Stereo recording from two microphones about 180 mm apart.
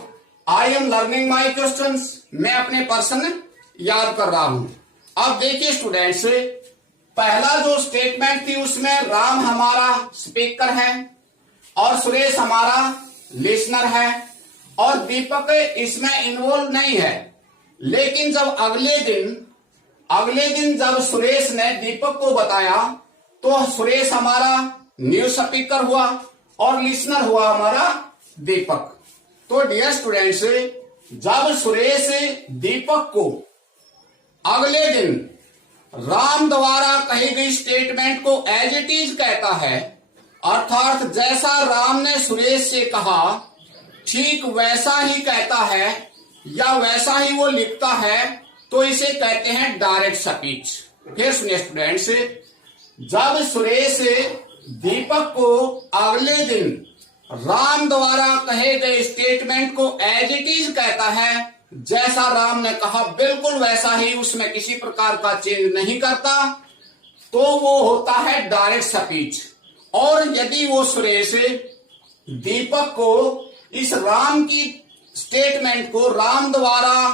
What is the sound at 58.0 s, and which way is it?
Speech, 25° left (ahead or behind).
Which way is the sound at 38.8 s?
25° left (ahead or behind).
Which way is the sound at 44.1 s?
25° left (ahead or behind).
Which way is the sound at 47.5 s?
25° left (ahead or behind).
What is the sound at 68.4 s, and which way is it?
Speech, 20° left (ahead or behind).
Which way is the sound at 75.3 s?
25° left (ahead or behind).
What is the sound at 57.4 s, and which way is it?
A man's voice, 25° left (ahead or behind).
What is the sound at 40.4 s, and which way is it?
A man's voice, 25° left (ahead or behind).